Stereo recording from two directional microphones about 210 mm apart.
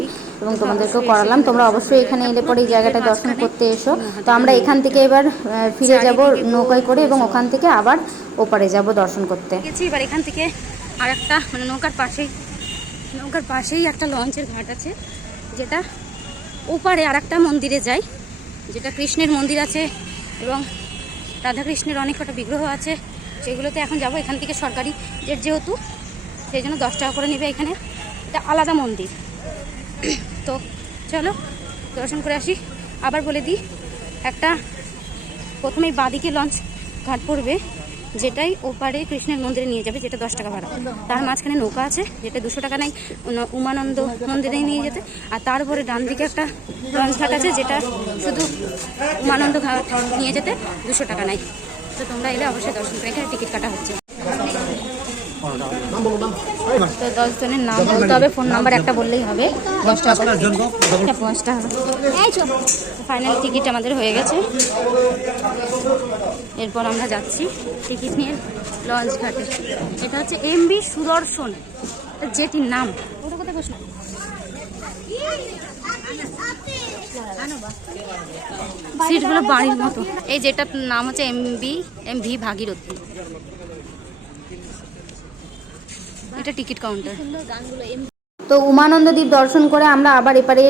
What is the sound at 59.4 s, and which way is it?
Speech, 20° left (ahead or behind).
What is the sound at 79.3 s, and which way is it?
A woman's voice, 10° right (ahead or behind).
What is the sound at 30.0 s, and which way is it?
A woman's voice, centre (ahead or behind).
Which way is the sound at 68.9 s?
15° left (ahead or behind).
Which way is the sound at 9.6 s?
Centre (ahead or behind).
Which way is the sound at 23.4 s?
Centre (ahead or behind).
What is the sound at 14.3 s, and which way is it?
Speech, 35° left (ahead or behind).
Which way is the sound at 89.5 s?
10° right (ahead or behind).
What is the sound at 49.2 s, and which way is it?
A woman's voice, 10° left (ahead or behind).